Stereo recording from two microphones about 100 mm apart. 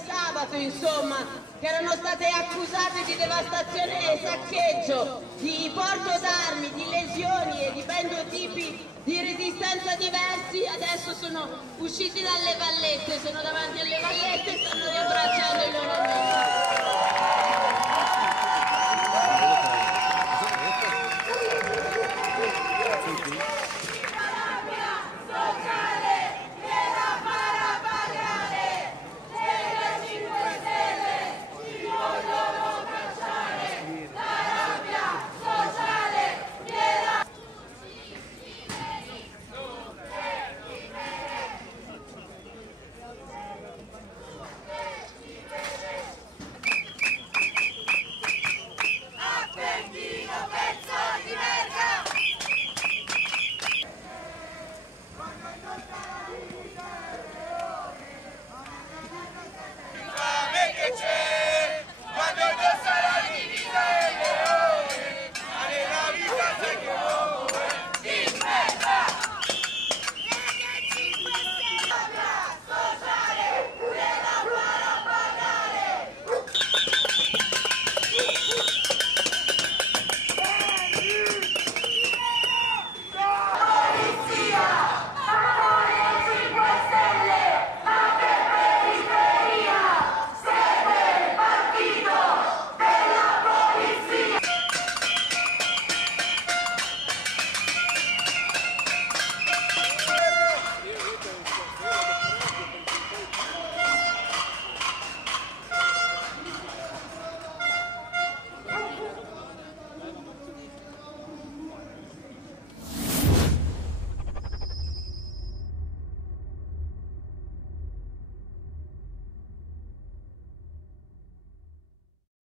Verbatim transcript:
Sabato, insomma, che erano state accusate di devastazione e saccheggio, di porto d'armi, di lesioni e di ben due tipi di resistenza diversi, adesso sono usciti dalle vallette, sono davanti alle vallette e stanno riabbracciando i loro amici.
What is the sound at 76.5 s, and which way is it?
Music, 10° left (ahead or behind).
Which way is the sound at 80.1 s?
25° right (ahead or behind).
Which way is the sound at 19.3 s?
20° right (ahead or behind).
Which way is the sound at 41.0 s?
20° right (ahead or behind).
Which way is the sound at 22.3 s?
Centre (ahead or behind).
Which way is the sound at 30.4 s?
5° right (ahead or behind).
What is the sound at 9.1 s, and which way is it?
Speech, 10° right (ahead or behind).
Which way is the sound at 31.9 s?
Centre (ahead or behind).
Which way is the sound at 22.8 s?
10° left (ahead or behind).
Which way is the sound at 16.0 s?
15° left (ahead or behind).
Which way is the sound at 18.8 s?
15° right (ahead or behind).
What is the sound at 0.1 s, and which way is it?
Speech, 10° right (ahead or behind).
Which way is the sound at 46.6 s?
10° right (ahead or behind).